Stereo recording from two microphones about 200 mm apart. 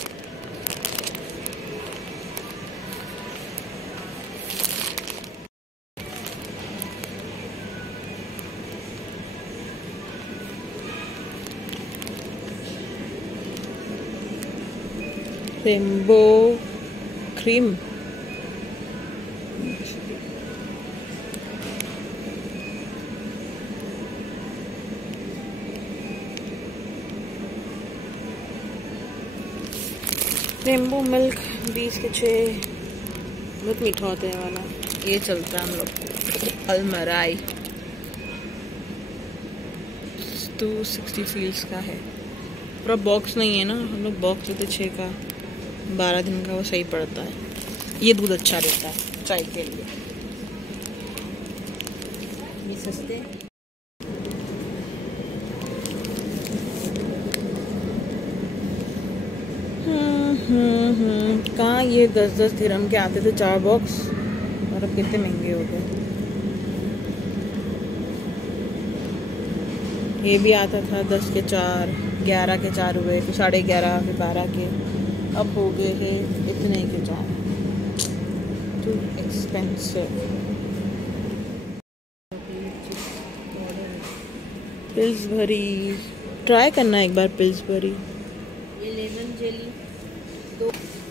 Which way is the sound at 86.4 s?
25° left (ahead or behind).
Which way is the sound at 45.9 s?
35° left (ahead or behind).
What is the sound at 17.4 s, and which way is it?
Speech, 30° left (ahead or behind).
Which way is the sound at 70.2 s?
30° left (ahead or behind).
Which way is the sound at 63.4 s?
15° left (ahead or behind).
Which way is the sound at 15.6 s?
30° left (ahead or behind).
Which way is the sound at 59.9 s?
30° left (ahead or behind).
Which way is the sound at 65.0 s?
15° left (ahead or behind).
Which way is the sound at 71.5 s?
20° left (ahead or behind).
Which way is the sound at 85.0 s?
5° left (ahead or behind).